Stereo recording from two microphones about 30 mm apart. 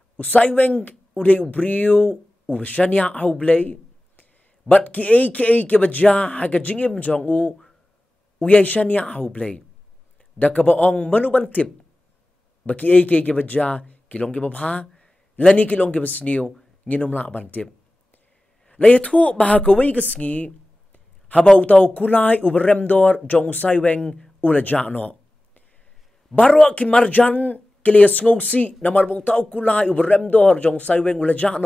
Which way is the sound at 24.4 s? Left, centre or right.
Left.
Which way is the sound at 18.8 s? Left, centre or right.
Left.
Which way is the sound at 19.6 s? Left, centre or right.
Left.